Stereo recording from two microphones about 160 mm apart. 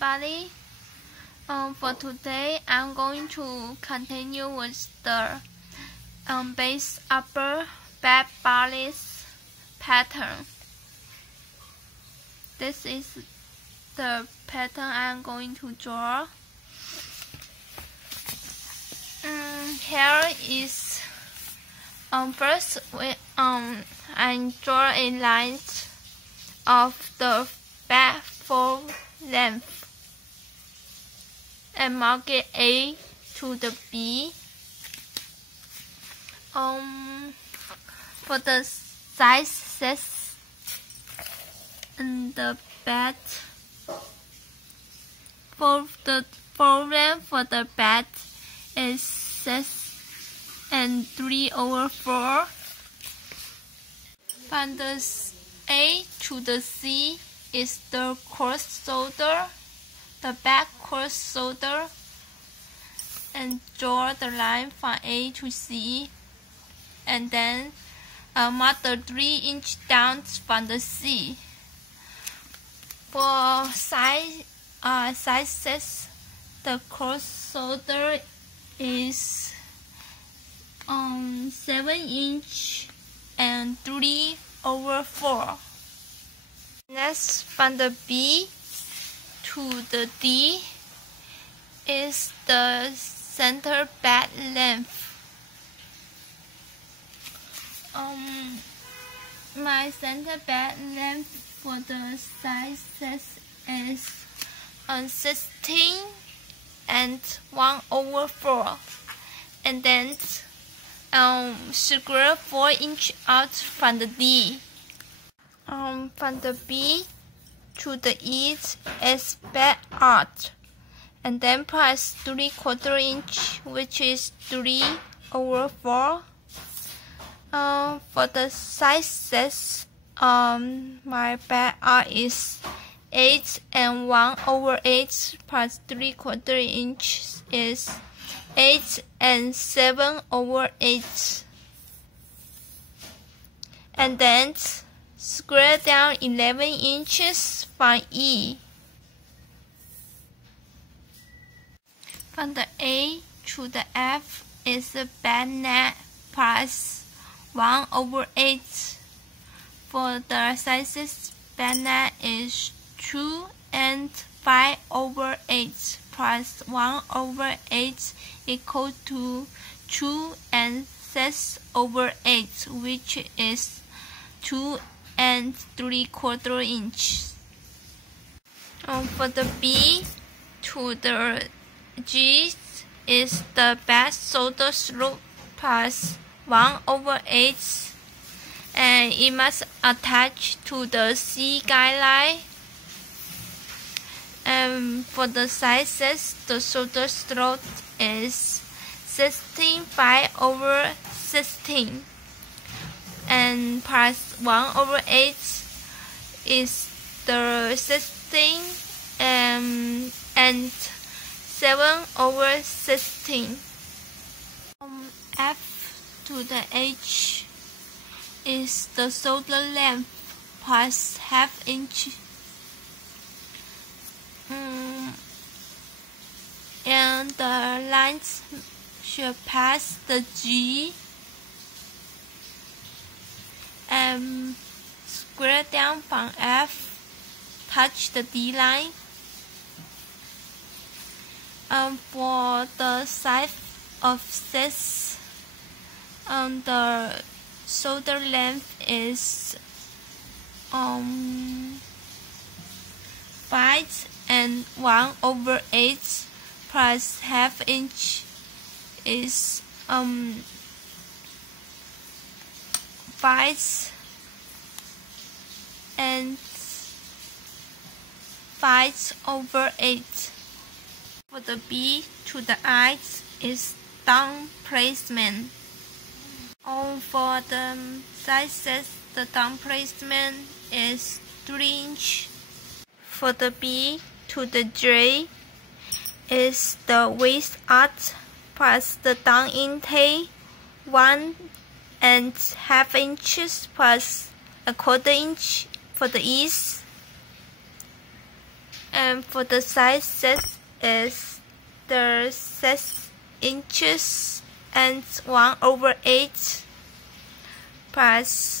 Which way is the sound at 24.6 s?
Centre (ahead or behind).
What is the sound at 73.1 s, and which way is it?
Speech, 10° left (ahead or behind).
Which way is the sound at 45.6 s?
5° left (ahead or behind).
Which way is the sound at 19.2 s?
5° right (ahead or behind).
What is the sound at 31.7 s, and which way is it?
Speech, centre (ahead or behind).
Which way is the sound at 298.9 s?
20° left (ahead or behind).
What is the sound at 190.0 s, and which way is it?
A woman's voice, 5° left (ahead or behind).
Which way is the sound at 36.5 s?
25° right (ahead or behind).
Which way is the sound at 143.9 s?
10° left (ahead or behind).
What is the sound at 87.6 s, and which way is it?
A woman's voice, 10° right (ahead or behind).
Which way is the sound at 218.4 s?
20° right (ahead or behind).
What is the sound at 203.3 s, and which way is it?
A woman's voice, 10° left (ahead or behind).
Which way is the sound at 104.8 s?
10° right (ahead or behind).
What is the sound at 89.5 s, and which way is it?
A woman's voice, 10° right (ahead or behind).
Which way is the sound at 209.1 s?
10° left (ahead or behind).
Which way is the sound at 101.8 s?
75° right (ahead or behind).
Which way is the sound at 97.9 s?
35° right (ahead or behind).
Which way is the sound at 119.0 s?
15° left (ahead or behind).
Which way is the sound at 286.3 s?
15° left (ahead or behind).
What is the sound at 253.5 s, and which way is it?
A woman's voice, 40° right (ahead or behind).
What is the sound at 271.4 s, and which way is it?
A woman's voice, 10° right (ahead or behind).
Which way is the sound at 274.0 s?
15° right (ahead or behind).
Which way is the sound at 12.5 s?
Centre (ahead or behind).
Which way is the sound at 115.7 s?
15° left (ahead or behind).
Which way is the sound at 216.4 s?
20° right (ahead or behind).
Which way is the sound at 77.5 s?
35° left (ahead or behind).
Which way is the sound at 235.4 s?
20° right (ahead or behind).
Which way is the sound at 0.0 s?
Centre (ahead or behind).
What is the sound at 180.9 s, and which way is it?
A woman's voice, 10° left (ahead or behind).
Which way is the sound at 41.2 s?
20° left (ahead or behind).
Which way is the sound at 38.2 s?
5° left (ahead or behind).